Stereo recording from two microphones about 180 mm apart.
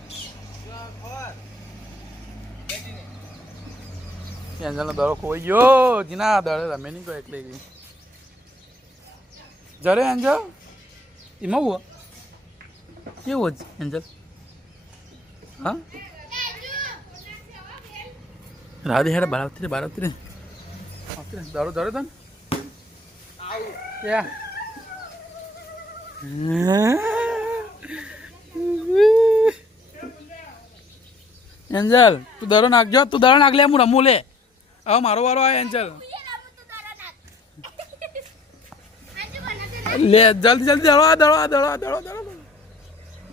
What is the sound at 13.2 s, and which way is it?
Speech, 5° left (ahead or behind).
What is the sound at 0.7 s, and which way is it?
Vehicle, 20° left (ahead or behind).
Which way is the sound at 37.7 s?
45° right (ahead or behind).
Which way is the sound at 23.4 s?
35° left (ahead or behind).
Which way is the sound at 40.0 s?
30° left (ahead or behind).